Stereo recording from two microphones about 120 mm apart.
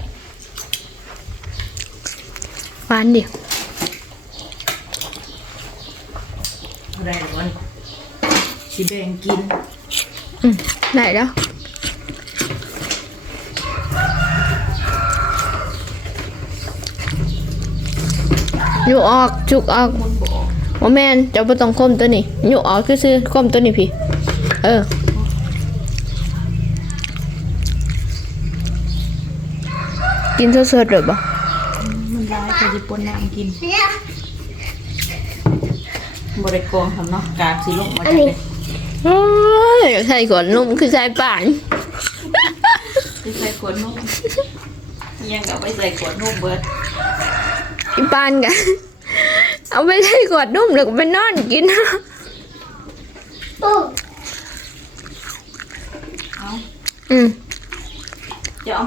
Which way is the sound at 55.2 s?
25° left (ahead or behind).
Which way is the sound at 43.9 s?
30° left (ahead or behind).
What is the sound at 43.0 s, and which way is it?
Speech, 45° left (ahead or behind).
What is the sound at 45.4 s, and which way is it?
A woman's voice, 25° left (ahead or behind).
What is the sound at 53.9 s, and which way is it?
Babbling, 20° left (ahead or behind).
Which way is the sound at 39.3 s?
35° left (ahead or behind).